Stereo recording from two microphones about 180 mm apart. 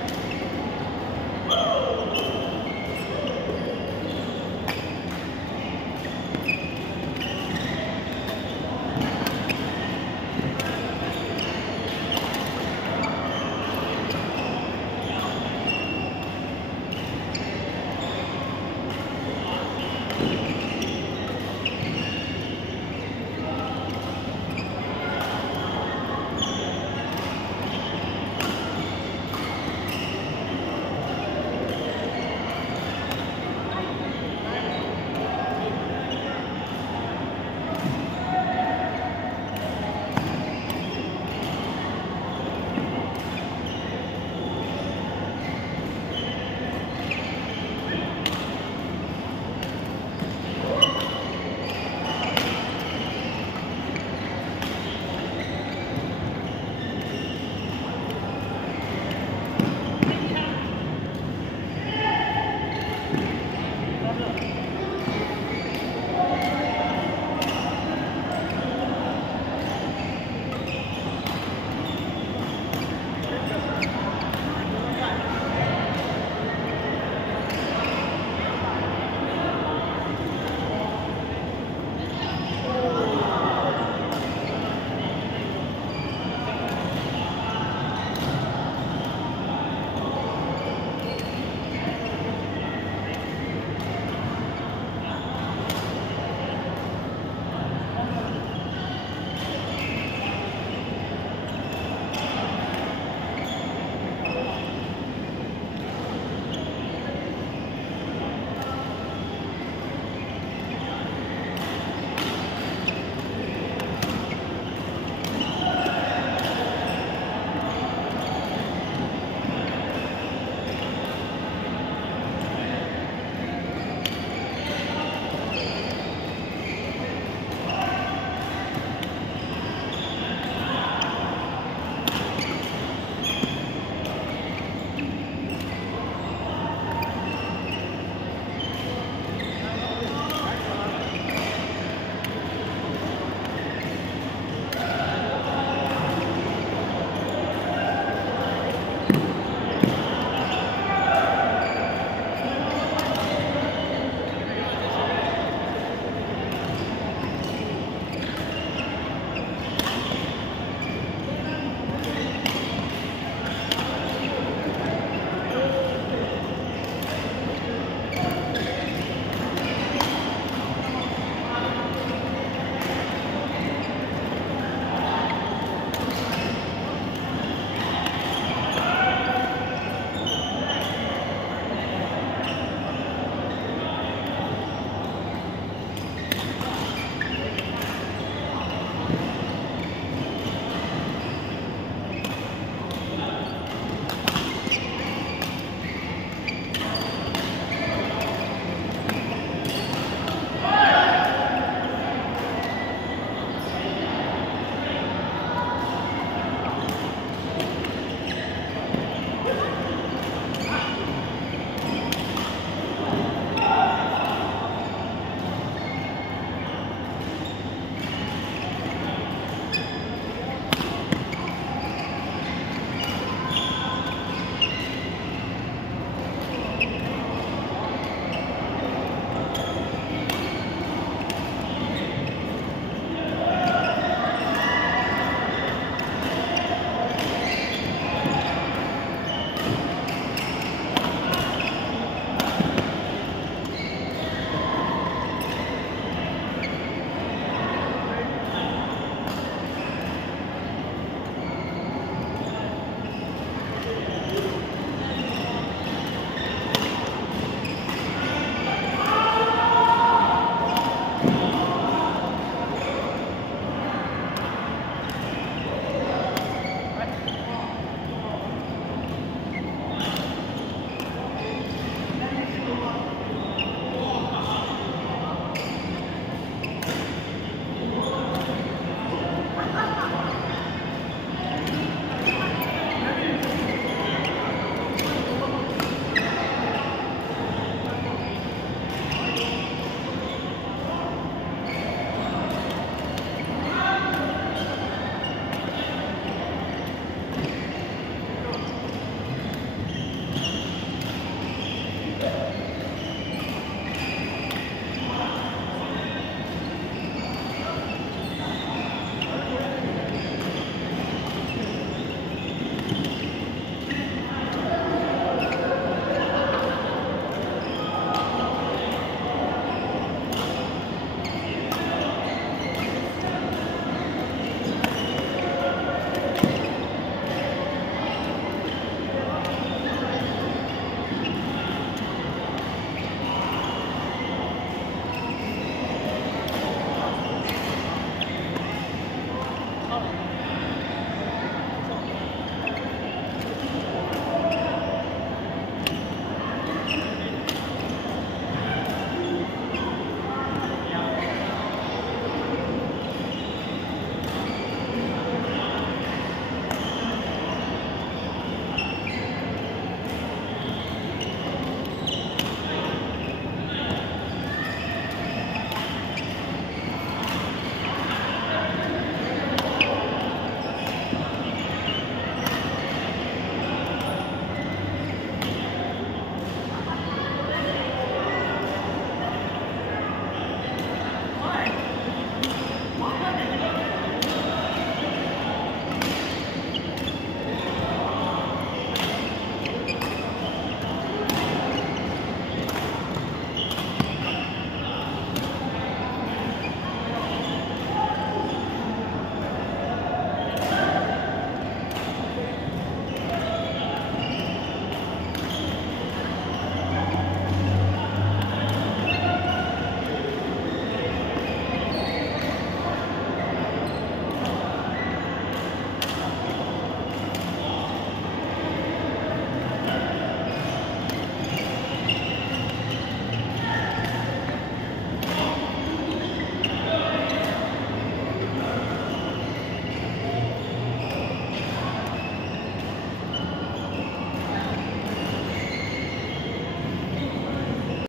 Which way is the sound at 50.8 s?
50° right (ahead or behind).